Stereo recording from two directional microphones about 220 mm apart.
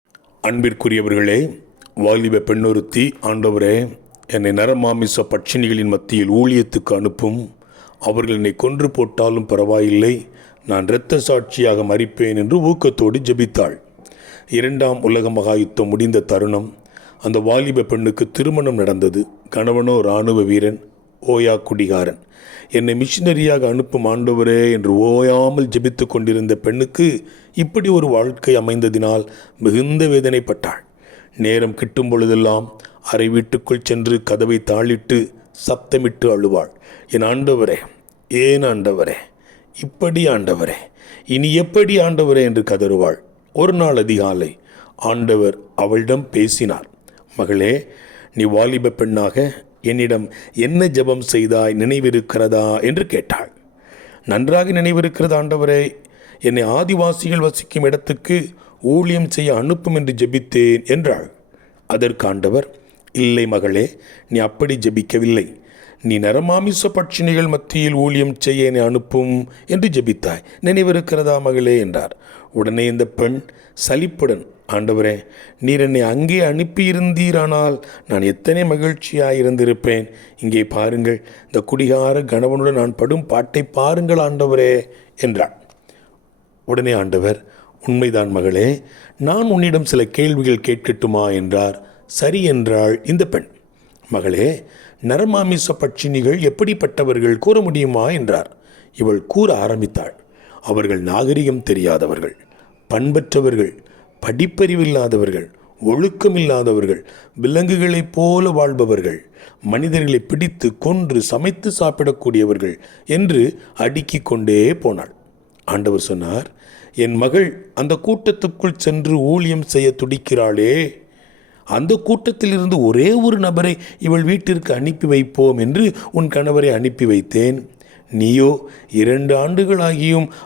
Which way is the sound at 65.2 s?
40° left (ahead or behind).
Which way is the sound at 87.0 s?
35° left (ahead or behind).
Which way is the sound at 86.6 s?
35° left (ahead or behind).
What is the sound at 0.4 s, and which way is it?
A man's voice, 35° left (ahead or behind).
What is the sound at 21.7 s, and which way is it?
Speech, 35° left (ahead or behind).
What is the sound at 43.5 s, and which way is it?
Speech, 35° left (ahead or behind).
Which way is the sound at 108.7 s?
35° left (ahead or behind).